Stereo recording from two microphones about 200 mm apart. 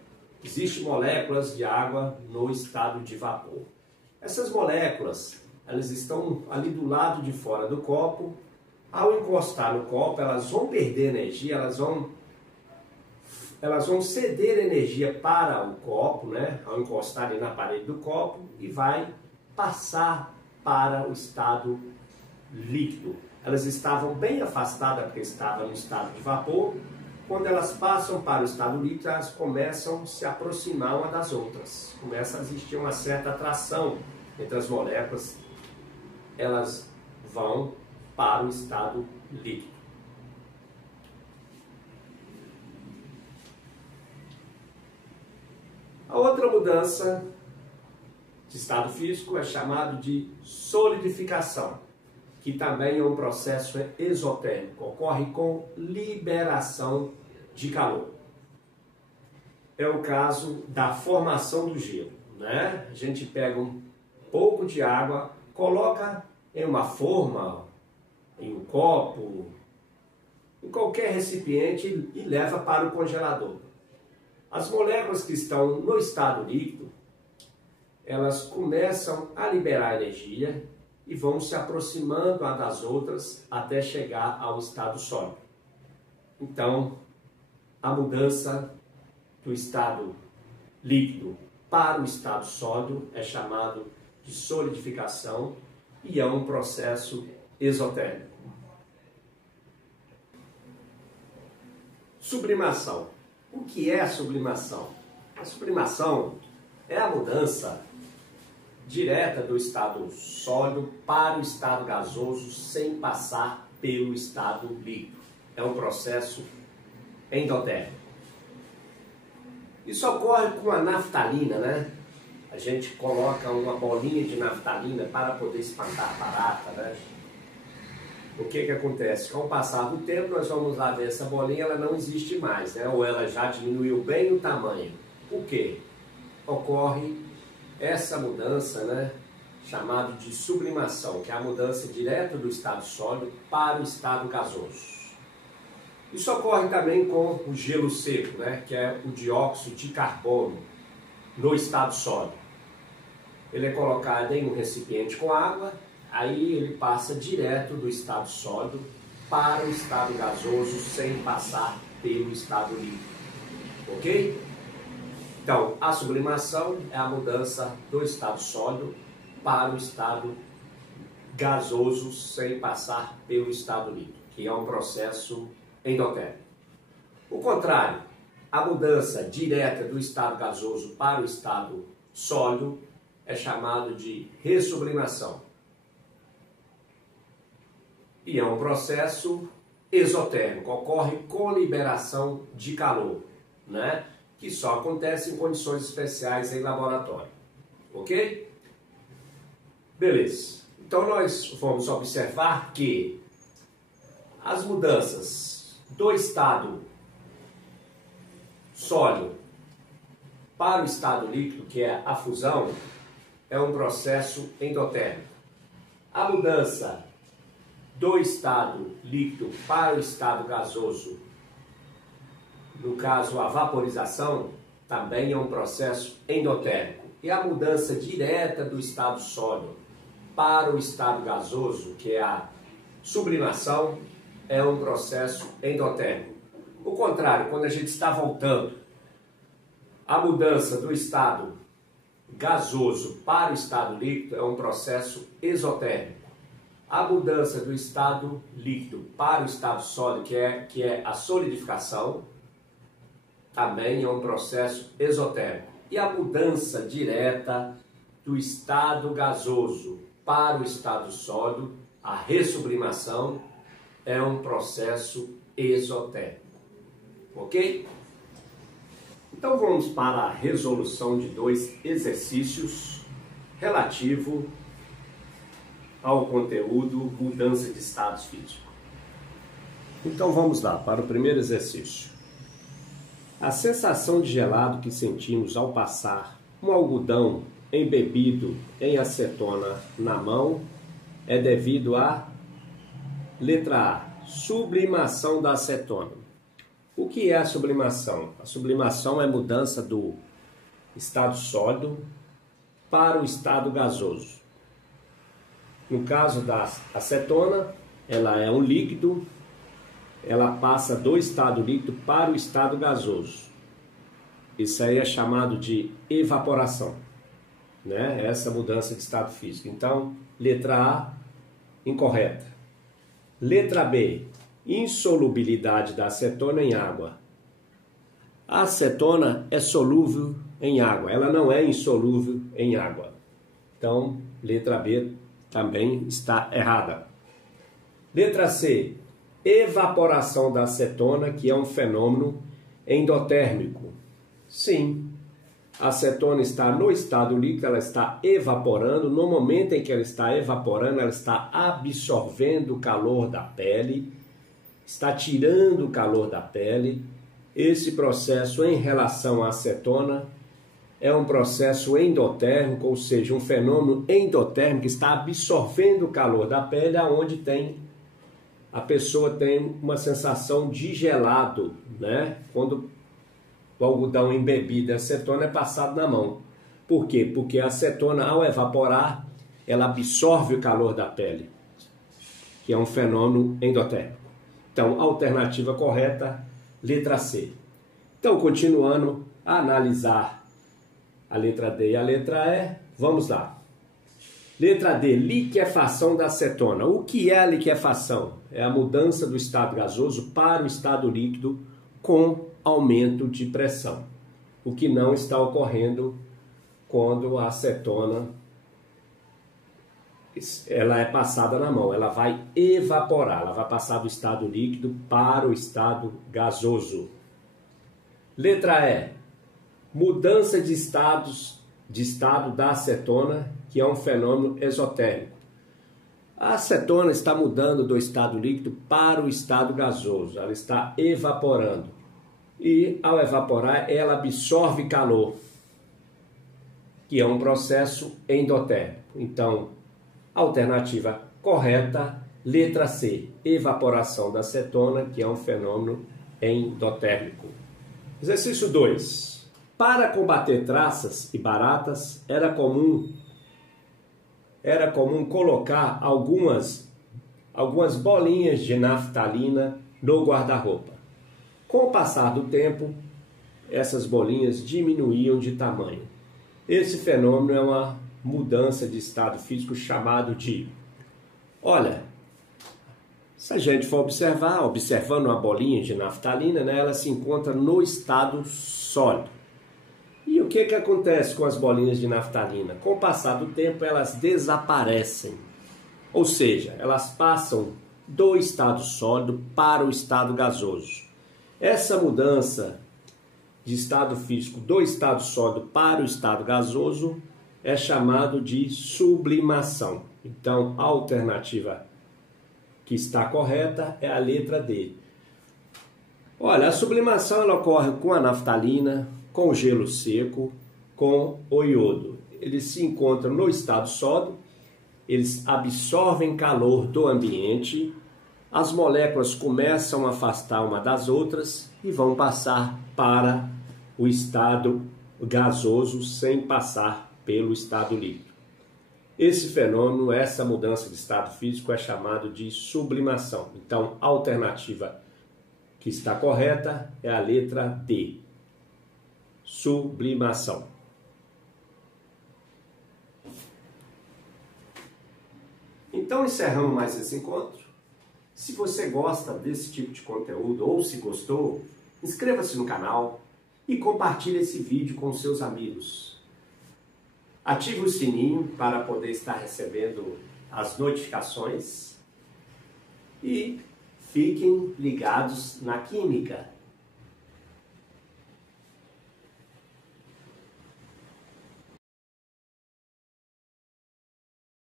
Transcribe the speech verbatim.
Existem moléculas de água no estado de vapor. Essas moléculas, elas estão ali do lado de fora do copo. Ao encostar no copo, elas vão perder energia, elas vão, elas vão ceder energia para o copo, né? Ao encostar ali na parede do copo, e vai passar para o estado líquido. Elas estavam bem afastadas porque estavam no estado de vapor. Quando elas passam para o estado líquido, elas começam a se aproximar uma das outras. Começa a existir uma certa atração entre as moléculas. Elas vão para o estado líquido. A outra mudança de estado físico é chamado de solidificação, que também é um processo exotérmico, ocorre com liberação de calor. É o caso da formação do gelo, né? A gente pega um pouco de água, coloca em uma forma, em um copo, em qualquer recipiente e leva para o congelador. As moléculas que estão no estado líquido, elas começam a liberar energia e vão se aproximando uma das outras até chegar ao estado sólido. Então, a mudança do estado líquido para o estado sólido é chamado de solidificação e é um processo exotérmico. Sublimação. O que é a sublimação? A sublimação é a mudança direta do estado sólido para o estado gasoso sem passar pelo estado líquido. É um processo endotérmico. Isso ocorre com a naftalina, né? A gente coloca uma bolinha de naftalina para poder espantar a barata, né? O que que acontece? Com o passar do tempo, nós vamos lá ver essa bolinha, ela não existe mais, né? Ou ela já diminuiu bem o tamanho. Por quê? Ocorre essa mudança, né, chamada de sublimação, que é a mudança direta do estado sólido para o estado gasoso. Isso ocorre também com o gelo seco, né, que é o dióxido de carbono no estado sólido. Ele é colocado em um recipiente com água, aí ele passa direto do estado sólido para o estado gasoso sem passar pelo estado líquido, ok? Então, a sublimação é a mudança do estado sólido para o estado gasoso sem passar pelo estado líquido, que é um processo endotérmico. O contrário, a mudança direta do estado gasoso para o estado sólido é chamado de ressublimação. E é um processo exotérmico, ocorre com liberação de calor, né? Que só acontece em condições especiais em laboratório, ok? Beleza. Então nós vamos observar que as mudanças do estado sólido para o estado líquido, que é a fusão, é um processo endotérmico. A mudança do estado líquido para o estado gasoso, no caso a vaporização, também é um processo endotérmico. E a mudança direta do estado sólido para o estado gasoso, que é a sublimação, é um processo endotérmico. O contrário, quando a gente está voltando, a mudança do estado gasoso para o estado líquido é um processo exotérmico. A mudança do estado líquido para o estado sólido, que é, que é a solidificação, também é um processo exotérmico. E a mudança direta do estado gasoso para o estado sólido, a ressublimação, é um processo exotérmico. Ok? Então vamos para a resolução de dois exercícios relativo ao conteúdo mudança de estado físico. Então vamos lá para o primeiro exercício. A sensação de gelado que sentimos ao passar um algodão embebido em acetona na mão é devido à letra A, sublimação da acetona. O que é a sublimação? A sublimação é a mudança do estado sólido para o estado gasoso. No caso da acetona, ela é um líquido, ela passa do estado líquido para o estado gasoso. Isso aí é chamado de evaporação, né? Essa mudança de estado físico. Então, letra A, incorreta. Letra B, insolubilidade da acetona em água. A acetona é solúvel em água, ela não é insolúvel em água. Então, letra B também está errada. Letra C, evaporação da acetona, que é um fenômeno endotérmico. Sim, a acetona está no estado líquido, ela está evaporando. No momento em que ela está evaporando, ela está absorvendo o calor da pele, está tirando o calor da pele. Esse processo em relação à acetona é um processo endotérmico, ou seja, um fenômeno endotérmico que está absorvendo o calor da pele, aonde tem a pessoa tem uma sensação de gelado, né? Quando o algodão embebido de acetona é passado na mão. Por quê? Porque a acetona, ao evaporar, ela absorve o calor da pele, que é um fenômeno endotérmico. Então, alternativa correta, letra C. Então, continuando a analisar a letra D e a letra E, vamos lá. Letra D, liquefação da acetona. O que é a liquefação? É a mudança do estado gasoso para o estado líquido com aumento de pressão. O que não está ocorrendo quando a acetona ela é passada na mão. Ela vai evaporar, ela vai passar do estado líquido para o estado gasoso. Letra E, mudança de estados de estado da acetona, que é um fenômeno exotérmico. A acetona está mudando do estado líquido para o estado gasoso, ela está evaporando. E ao evaporar, ela absorve calor, que é um processo endotérmico. Então, alternativa correta, letra C, evaporação da acetona, que é um fenômeno endotérmico. Exercício dois. Para combater traças e baratas, era comum, era comum colocar algumas, algumas bolinhas de naftalina no guarda-roupa. Com o passar do tempo, essas bolinhas diminuíam de tamanho. Esse fenômeno é uma mudança de estado físico chamado de... Olha, se a gente for observar, observando uma bolinha de naftalina, né, ela se encontra no estado sólido. E o que que acontece com as bolinhas de naftalina? Com o passar do tempo, elas desaparecem. Ou seja, elas passam do estado sólido para o estado gasoso. Essa mudança de estado físico do estado sólido para o estado gasoso é chamado de sublimação. Então, a alternativa que está correta é a letra D. Olha, a sublimação ela ocorre com a naftalina, com o gelo seco, com o iodo. Eles se encontram no estado sólido, eles absorvem calor do ambiente, as moléculas começam a afastar uma das outras e vão passar para o estado gasoso sem passar pelo estado líquido. Esse fenômeno, essa mudança de estado físico é chamado de sublimação. Então, a alternativa que está correta é a letra D. Sublimação. Então, encerramos mais esse encontro. Se você gosta desse tipo de conteúdo ou se gostou, inscreva-se no canal e compartilhe esse vídeo com seus amigos. Ative o sininho para poder estar recebendo as notificações e fiquem ligados na Química.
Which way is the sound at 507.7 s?
25° left (ahead or behind).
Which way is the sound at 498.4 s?
35° left (ahead or behind).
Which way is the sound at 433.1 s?
45° left (ahead or behind).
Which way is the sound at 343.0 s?
45° left (ahead or behind).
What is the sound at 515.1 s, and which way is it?
Speech, 40° left (ahead or behind).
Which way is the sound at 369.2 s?
40° left (ahead or behind).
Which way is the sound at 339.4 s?
45° left (ahead or behind).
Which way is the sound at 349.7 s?
35° left (ahead or behind).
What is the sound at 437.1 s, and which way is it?
Speech, 50° left (ahead or behind).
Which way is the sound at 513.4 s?
40° left (ahead or behind).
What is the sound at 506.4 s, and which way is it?
Speech, 35° left (ahead or behind).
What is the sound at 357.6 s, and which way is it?
Speech, 40° left (ahead or behind).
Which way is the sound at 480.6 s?
25° left (ahead or behind).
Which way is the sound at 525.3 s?
35° left (ahead or behind).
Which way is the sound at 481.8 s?
40° left (ahead or behind).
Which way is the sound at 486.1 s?
30° left (ahead or behind).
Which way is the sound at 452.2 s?
30° left (ahead or behind).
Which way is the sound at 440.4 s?
55° left (ahead or behind).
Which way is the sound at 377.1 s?
40° left (ahead or behind).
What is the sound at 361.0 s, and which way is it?
Speech, 45° left (ahead or behind).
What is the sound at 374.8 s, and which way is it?
Speech, 50° left (ahead or behind).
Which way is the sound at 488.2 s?
35° left (ahead or behind).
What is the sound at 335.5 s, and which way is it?
Speech, 30° left (ahead or behind).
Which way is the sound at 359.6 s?
40° left (ahead or behind).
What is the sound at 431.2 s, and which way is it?
Speech, 50° left (ahead or behind).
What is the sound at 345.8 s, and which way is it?
Speech, 35° left (ahead or behind).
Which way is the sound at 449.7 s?
30° left (ahead or behind).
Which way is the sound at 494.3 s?
40° left (ahead or behind).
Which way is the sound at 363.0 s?
45° left (ahead or behind).